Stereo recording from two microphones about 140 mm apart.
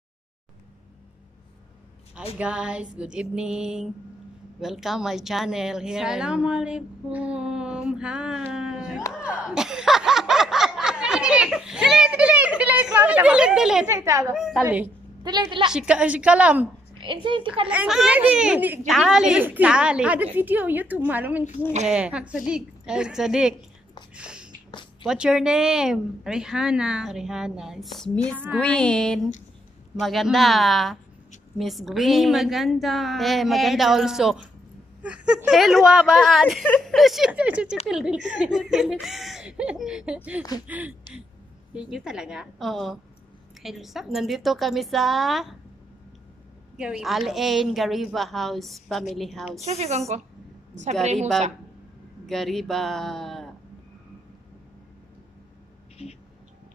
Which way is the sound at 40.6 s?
10° right (ahead or behind).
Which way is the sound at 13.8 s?
25° right (ahead or behind).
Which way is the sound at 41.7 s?
5° right (ahead or behind).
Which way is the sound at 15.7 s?
5° right (ahead or behind).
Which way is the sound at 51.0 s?
55° right (ahead or behind).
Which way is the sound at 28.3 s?
15° right (ahead or behind).